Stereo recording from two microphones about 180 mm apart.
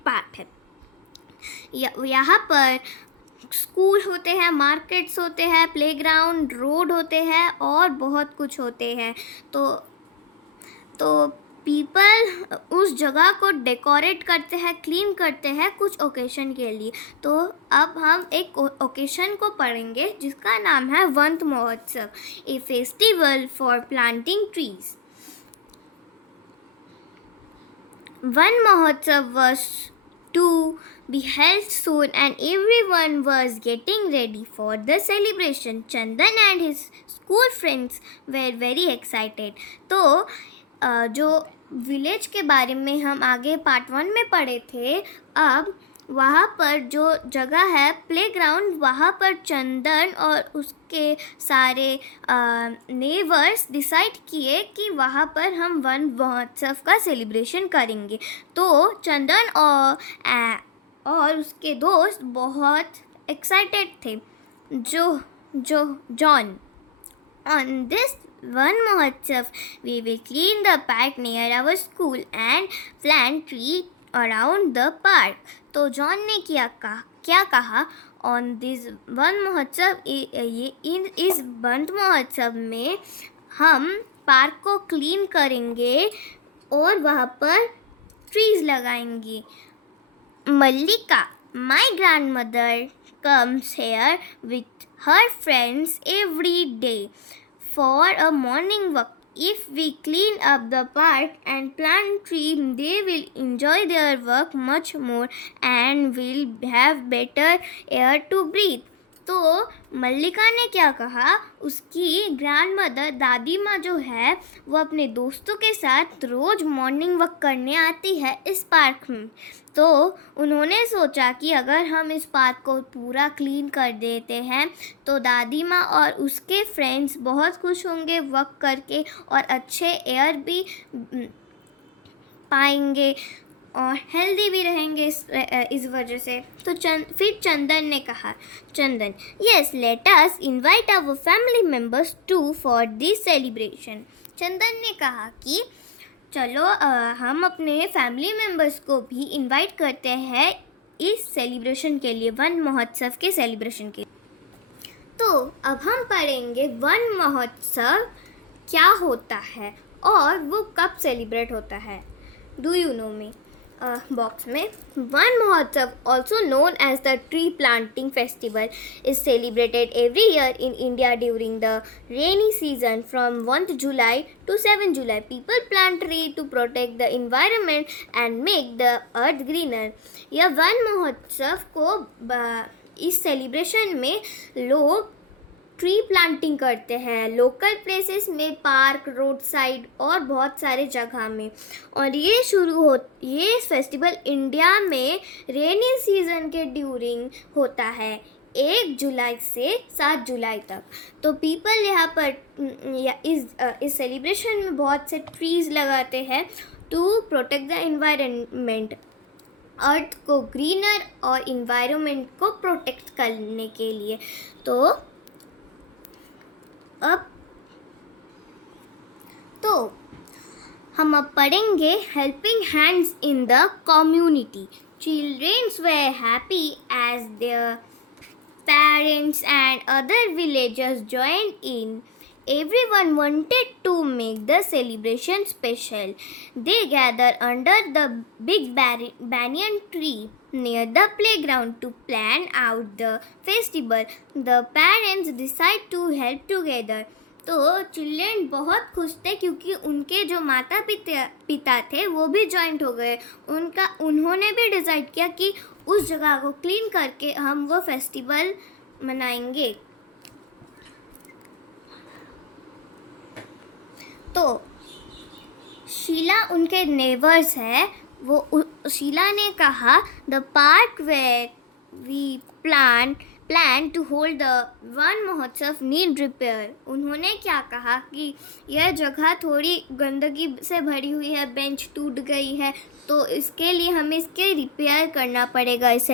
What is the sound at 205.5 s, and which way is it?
A woman's voice, 70° left (ahead or behind).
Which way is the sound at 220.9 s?
35° left (ahead or behind).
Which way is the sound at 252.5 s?
55° left (ahead or behind).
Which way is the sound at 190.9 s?
55° left (ahead or behind).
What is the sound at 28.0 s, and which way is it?
A woman's voice, 65° left (ahead or behind).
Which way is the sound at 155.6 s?
90° left.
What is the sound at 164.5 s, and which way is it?
A woman's voice, 55° left (ahead or behind).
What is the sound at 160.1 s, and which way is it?
A woman's voice, 50° left (ahead or behind).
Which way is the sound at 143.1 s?
70° left (ahead or behind).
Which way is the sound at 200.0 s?
80° left.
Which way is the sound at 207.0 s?
75° left (ahead or behind).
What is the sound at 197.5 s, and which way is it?
A woman's voice, 90° left.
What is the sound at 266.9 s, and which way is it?
A woman's voice, 45° left (ahead or behind).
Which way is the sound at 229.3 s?
55° left (ahead or behind).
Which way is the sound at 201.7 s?
75° left (ahead or behind).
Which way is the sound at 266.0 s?
70° left (ahead or behind).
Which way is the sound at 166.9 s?
65° left (ahead or behind).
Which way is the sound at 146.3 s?
70° left (ahead or behind).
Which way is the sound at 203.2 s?
40° left (ahead or behind).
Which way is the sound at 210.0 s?
75° left (ahead or behind).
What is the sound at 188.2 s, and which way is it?
A woman's voice, 90° left.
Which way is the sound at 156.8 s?
75° left (ahead or behind).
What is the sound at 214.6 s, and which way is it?
Speech, 55° left (ahead or behind).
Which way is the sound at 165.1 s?
65° left (ahead or behind).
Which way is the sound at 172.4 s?
60° left (ahead or behind).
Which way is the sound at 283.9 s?
50° left (ahead or behind).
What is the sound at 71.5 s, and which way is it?
A woman's voice, 70° left (ahead or behind).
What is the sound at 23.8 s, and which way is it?
A woman's voice, 85° left.